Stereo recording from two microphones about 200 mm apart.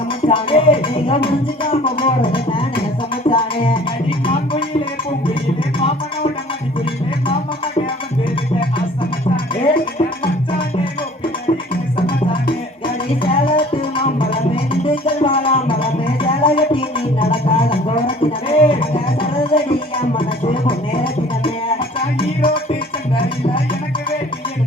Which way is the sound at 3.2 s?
25° left (ahead or behind).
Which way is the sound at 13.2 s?
25° left (ahead or behind).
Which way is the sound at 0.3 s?
25° left (ahead or behind).